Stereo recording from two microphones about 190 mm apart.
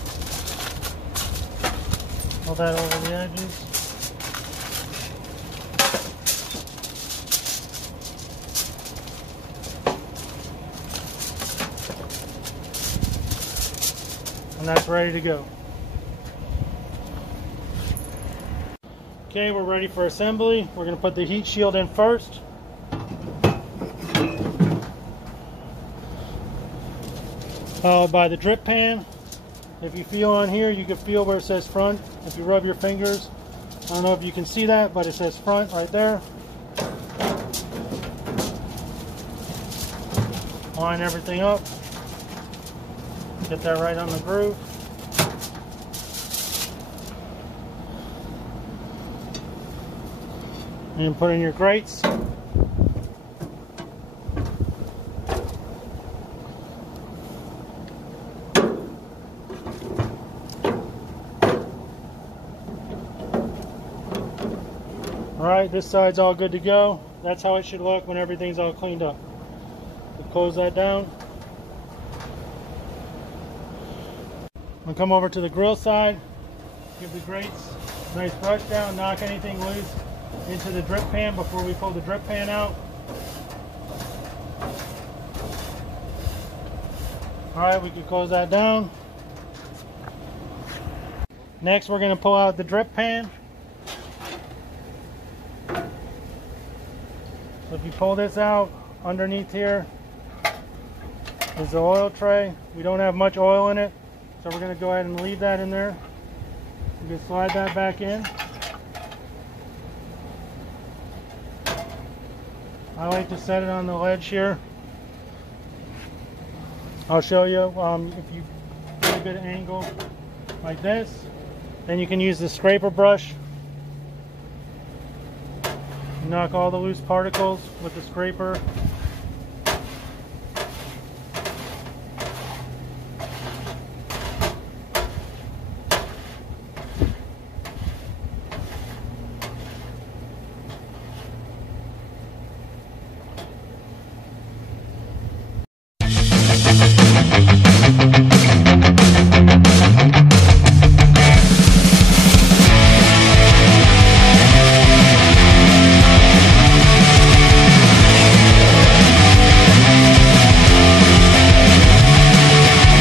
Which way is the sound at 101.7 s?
10° left (ahead or behind).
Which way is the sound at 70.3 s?
25° left (ahead or behind).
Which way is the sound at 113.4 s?
Centre (ahead or behind).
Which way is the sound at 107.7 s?
10° left (ahead or behind).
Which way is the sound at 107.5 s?
5° right (ahead or behind).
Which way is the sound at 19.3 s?
35° left (ahead or behind).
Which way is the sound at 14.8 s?
10° left (ahead or behind).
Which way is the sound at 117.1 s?
20° left (ahead or behind).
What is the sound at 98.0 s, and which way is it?
Speech, 10° left (ahead or behind).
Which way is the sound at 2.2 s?
10° left (ahead or behind).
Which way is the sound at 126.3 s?
10° left (ahead or behind).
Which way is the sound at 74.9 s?
20° left (ahead or behind).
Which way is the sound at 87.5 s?
20° left (ahead or behind).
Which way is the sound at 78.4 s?
Centre (ahead or behind).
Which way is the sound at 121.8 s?
5° left (ahead or behind).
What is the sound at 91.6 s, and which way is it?
Speech, 30° left (ahead or behind).